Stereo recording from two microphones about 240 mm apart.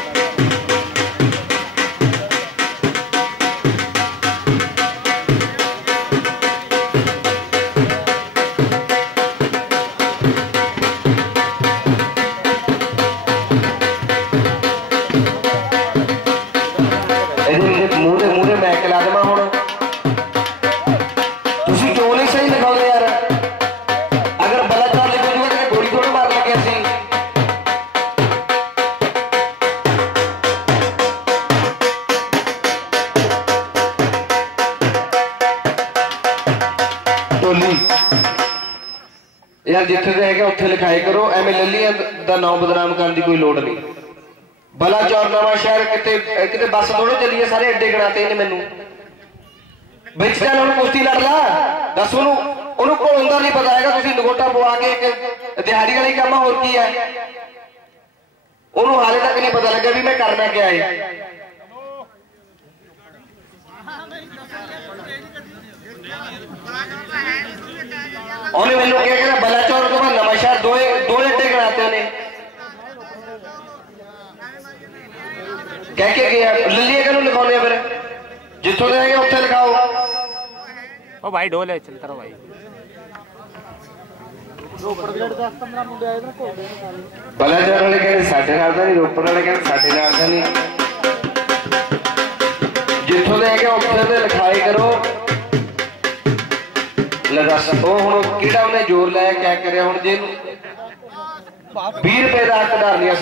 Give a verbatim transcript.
यार जिथे रहेगा उत्थे लिखाए करो, एवं ललिया का नाम बदनाम करने की कोई लोड़ नहीं। बलाचौर नवा शहर किते किते बस थोड़े चली है, सारे अड्डे गिनाते ने मैनू बिच चल उन्होंने कुश्ती लड़ ला, दस उन्होंने को नहीं पता है तुम नगोटा पवा के एक दिहाड़ी वाली काम होर की है, उन्होंने हाले तक नहीं पता लगा भी मैं करना क्या है। उन्हें मैनू क्या कहना बलाचौर तो मैं नवा शहर दो दो अड्डे गिनाते ने कह के गया, ललिया कहूँ लिखाने फिर जितों रहेगा उत्थे लिखाओ। ओ भाई डोल है चलता रहो भाई। बलाचौर वाले कहते साढ़े नाल दा नहीं, रोपड़ वाले कहते साढ़े नाल दा नहीं, जितों रहेगा उत्थे लिखाए करो। दस वो हुण किहड़ा उन्हें जोर लाया क्या करे, हुण जे बीस रुपए का हकदार नहीं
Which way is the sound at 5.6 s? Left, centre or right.
Centre.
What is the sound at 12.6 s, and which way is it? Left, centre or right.
Music, centre.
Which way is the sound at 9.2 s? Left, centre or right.
Centre.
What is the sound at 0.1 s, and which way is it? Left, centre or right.
Music, centre.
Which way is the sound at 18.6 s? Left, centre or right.
Centre.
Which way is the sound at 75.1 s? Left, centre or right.
Centre.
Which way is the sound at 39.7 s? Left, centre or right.
Centre.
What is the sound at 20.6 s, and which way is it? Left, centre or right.
Music, centre.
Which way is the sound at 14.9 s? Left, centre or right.
Centre.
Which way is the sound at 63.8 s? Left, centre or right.
Centre.